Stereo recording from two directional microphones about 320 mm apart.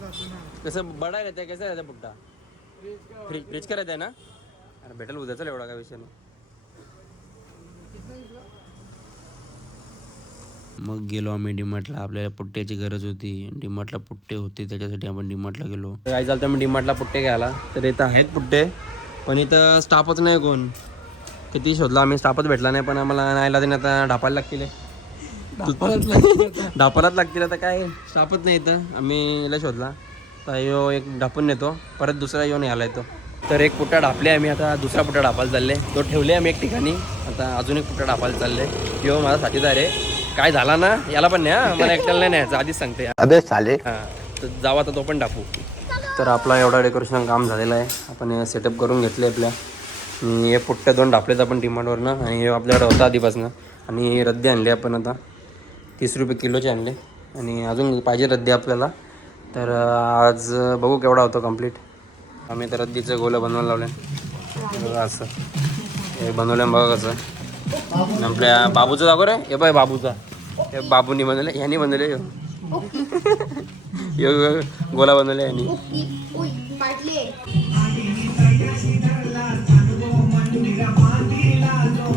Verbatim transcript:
कैसे बड़ा रहता है, कैसा रहता है पुट्टा? फ्रिज फ्रिज का रहता है ना? अरे भेटेल उद्या, चल एवढा काय विषय नाही. मग गेलो आम्ही डीमार्टला. आपल्याला पुट्ट्याची गरज होती, डीमार्टला पुट्टे होते, त्याच्यासाठी आपण डीमार्टला गेलो. काय चालतं मी डीमार्टला पुट्टे घ्यायला. तर इथं आहेत पुट्टे, पण इथं स्टाफच नाही. कोण किती शोधला आम्ही, स्टाफच भेटला नाही. पण आम्हाला नाहीला देणे आता ढापायला लागतील, ढापायलाच लागतील. आता काय स्टाफच नाही इथं. आम्ही याला शोधला तर यो एक ढापून नेतो, परत दुसरा येऊन यायला येतो. तर एक पुट्टा ढापले आम्ही, आता दुसरा पुट्टा ढापायला चालले. तो ठेवले आम्ही एक ठिकाणी, आता अजून एक पुट्टा ढापायला चालले. यो माझा साथीदार आहे. काय झाला ना याला पण नाही, हा मला एकट्याला नाही न्यायचं, आधीच सांगते. अबे साले. हां तर जावा तर तो पण टाकू. तर आपला एवढा डेकोरेशन काम झालेलं आहे. आपण सेटअप करून घेतले आपल्या. हे पुट्टे दोन ढापलेत आपण डिमांडवरनं, आणि हे आपल्याकडे होता आधीपासून. आणि रद्दे आणले आपण, आता तीस रुपये किलोचे आणले. आणि अजून पाहिजे रद्दे आपल्याला. तर आज बघू केवढा होतो कंप्लीट. आम्ही तर रद्दीचं गोलं बनवायला लावलं. बघा असं हे बनवलं, बघा कसं. आपल्या बाबूचं दाखव रे. हे बाय बाबूचा, हे बाबूनी बनवले, ह्यानी बनवले. यो गोला बनवले ह्यानी.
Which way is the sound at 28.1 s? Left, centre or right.
Left.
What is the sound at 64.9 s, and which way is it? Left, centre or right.
Speech, centre.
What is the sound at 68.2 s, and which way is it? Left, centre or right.
Speech, centre.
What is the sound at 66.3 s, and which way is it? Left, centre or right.
Speech, centre.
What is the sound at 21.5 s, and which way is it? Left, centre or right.
Speech, centre.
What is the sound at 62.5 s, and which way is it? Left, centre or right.
Speech, centre.